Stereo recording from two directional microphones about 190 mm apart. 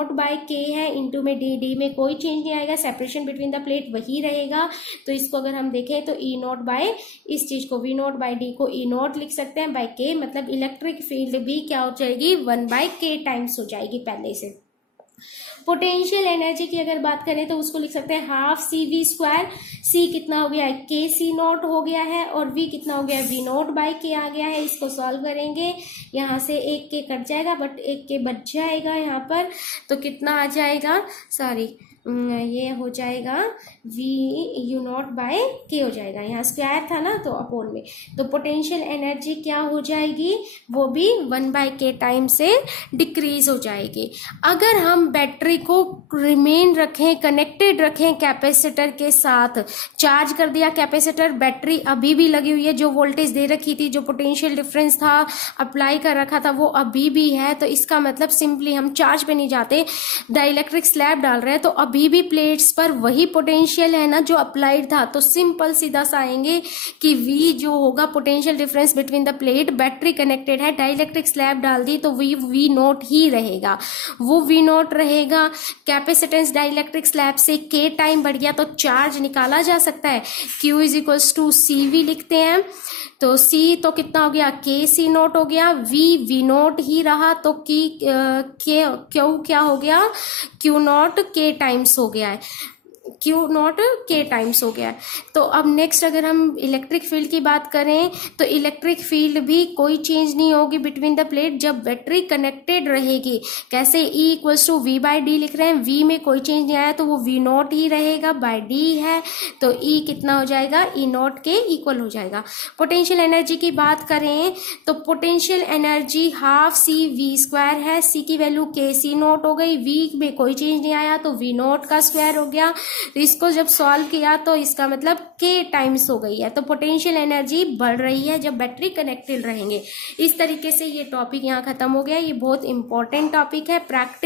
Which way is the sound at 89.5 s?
55° left (ahead or behind).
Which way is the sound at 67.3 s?
55° left (ahead or behind).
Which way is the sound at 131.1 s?
60° left (ahead or behind).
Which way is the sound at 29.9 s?
60° left (ahead or behind).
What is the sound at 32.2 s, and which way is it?
A woman's voice, 40° left (ahead or behind).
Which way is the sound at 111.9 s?
60° left (ahead or behind).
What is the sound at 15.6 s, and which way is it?
Speech, 30° left (ahead or behind).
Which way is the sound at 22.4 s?
35° left (ahead or behind).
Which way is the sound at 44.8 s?
60° left (ahead or behind).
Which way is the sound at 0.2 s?
35° left (ahead or behind).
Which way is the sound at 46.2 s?
55° left (ahead or behind).